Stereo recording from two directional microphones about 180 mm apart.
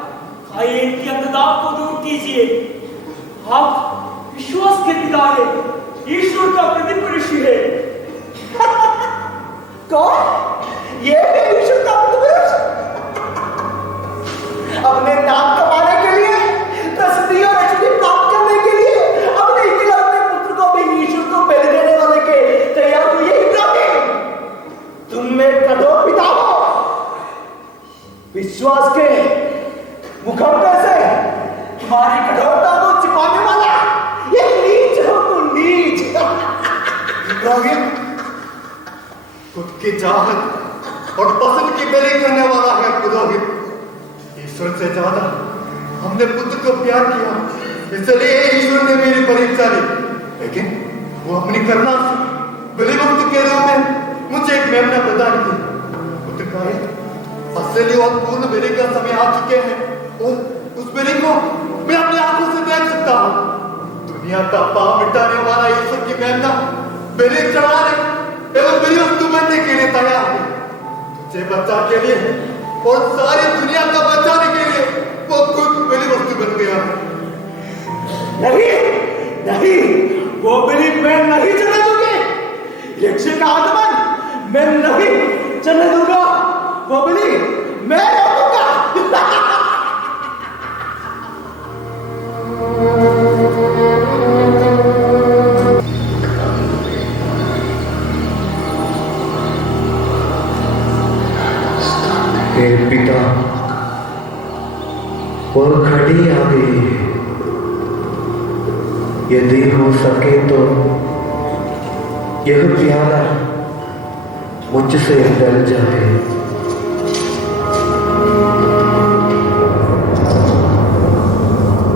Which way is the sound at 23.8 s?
15° left (ahead or behind).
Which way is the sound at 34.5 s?
15° left (ahead or behind).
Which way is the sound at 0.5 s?
5° left (ahead or behind).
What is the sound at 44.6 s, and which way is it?
A man's voice, 5° left (ahead or behind).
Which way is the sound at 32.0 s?
15° left (ahead or behind).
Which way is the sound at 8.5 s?
Centre (ahead or behind).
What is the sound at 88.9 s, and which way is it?
Chuckle, 5° left (ahead or behind).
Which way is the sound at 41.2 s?
5° left (ahead or behind).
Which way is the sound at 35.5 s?
5° left (ahead or behind).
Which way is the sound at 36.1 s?
5° left (ahead or behind).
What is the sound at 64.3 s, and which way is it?
A man's voice, 5° left (ahead or behind).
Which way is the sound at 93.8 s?
5° left (ahead or behind).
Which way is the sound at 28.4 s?
Centre (ahead or behind).